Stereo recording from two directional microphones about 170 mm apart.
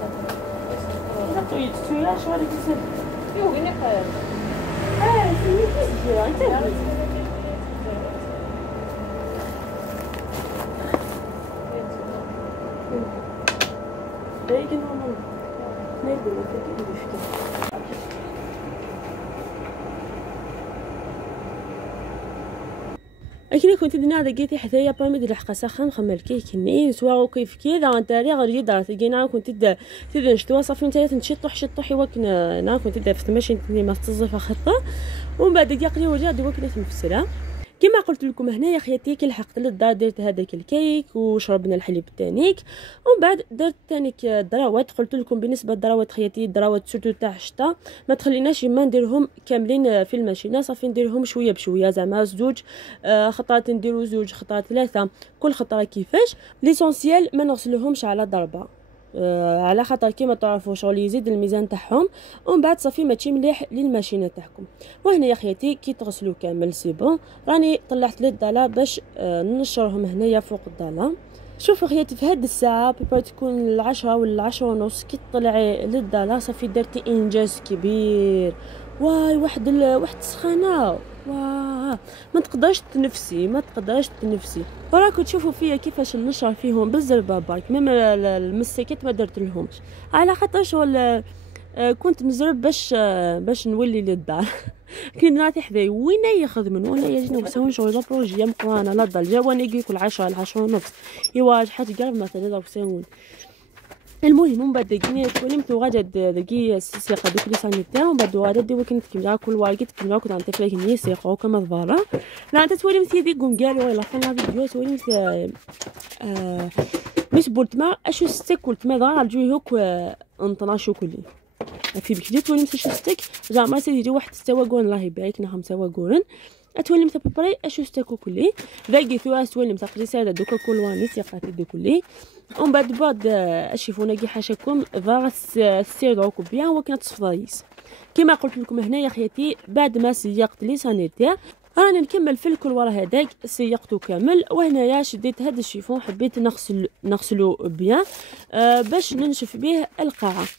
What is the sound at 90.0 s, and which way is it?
Speech, 50° right (ahead or behind).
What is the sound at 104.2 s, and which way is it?
Speech, 45° right (ahead or behind).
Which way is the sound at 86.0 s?
45° right (ahead or behind).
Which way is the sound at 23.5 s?
35° right (ahead or behind).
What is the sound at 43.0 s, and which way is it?
A woman's voice, 30° right (ahead or behind).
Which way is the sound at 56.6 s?
40° right (ahead or behind).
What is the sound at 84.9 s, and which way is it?
Speech, 50° right (ahead or behind).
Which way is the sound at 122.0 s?
40° right (ahead or behind).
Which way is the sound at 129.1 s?
40° right (ahead or behind).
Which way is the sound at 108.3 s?
45° right (ahead or behind).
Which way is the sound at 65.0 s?
40° right (ahead or behind).